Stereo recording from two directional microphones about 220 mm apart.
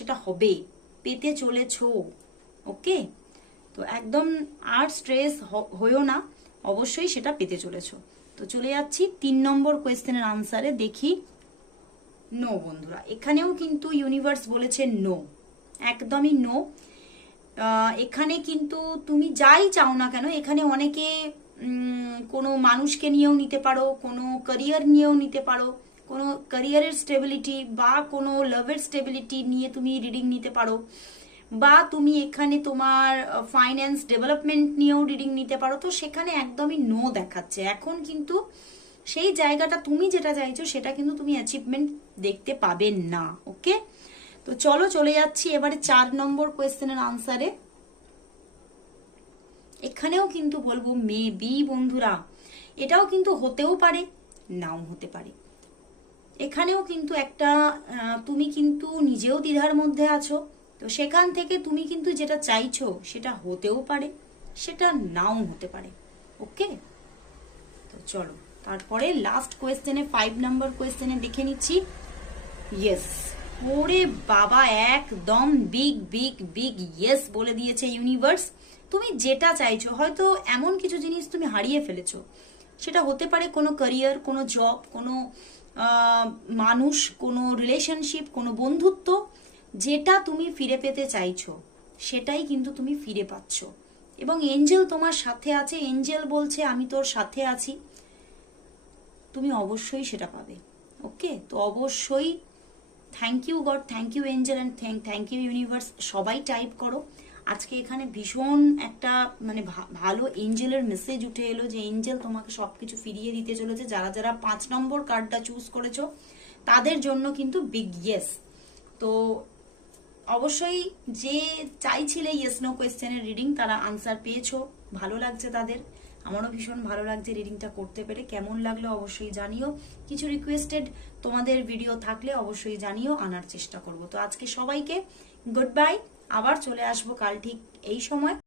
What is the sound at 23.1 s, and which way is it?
A woman's voice, 35° right (ahead or behind).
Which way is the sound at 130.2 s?
35° right (ahead or behind).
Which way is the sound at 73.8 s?
40° right (ahead or behind).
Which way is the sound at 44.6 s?
40° right (ahead or behind).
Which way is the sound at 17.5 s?
40° right (ahead or behind).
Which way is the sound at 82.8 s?
35° right (ahead or behind).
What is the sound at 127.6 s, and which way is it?
A woman's voice, 35° right (ahead or behind).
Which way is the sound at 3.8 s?
40° right (ahead or behind).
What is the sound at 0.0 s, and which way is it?
Speech, 40° right (ahead or behind).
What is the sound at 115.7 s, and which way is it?
Speech, 45° right (ahead or behind).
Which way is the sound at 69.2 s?
25° right (ahead or behind).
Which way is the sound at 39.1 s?
40° right (ahead or behind).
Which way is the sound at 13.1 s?
45° right (ahead or behind).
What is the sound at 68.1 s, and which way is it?
A woman's voice, 40° right (ahead or behind).